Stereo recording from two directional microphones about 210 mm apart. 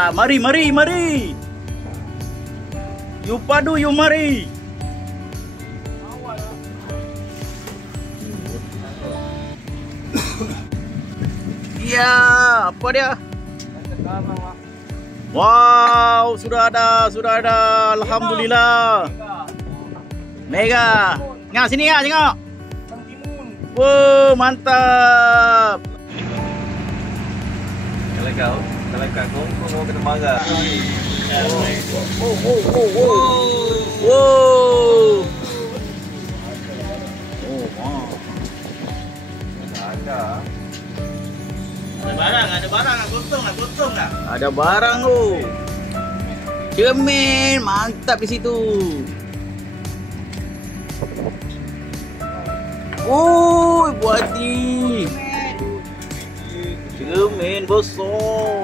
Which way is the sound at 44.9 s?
30° left (ahead or behind).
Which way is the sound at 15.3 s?
Centre (ahead or behind).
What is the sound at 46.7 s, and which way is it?
Speech, centre (ahead or behind).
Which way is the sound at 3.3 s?
5° right (ahead or behind).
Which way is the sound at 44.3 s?
10° left (ahead or behind).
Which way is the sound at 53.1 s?
Centre (ahead or behind).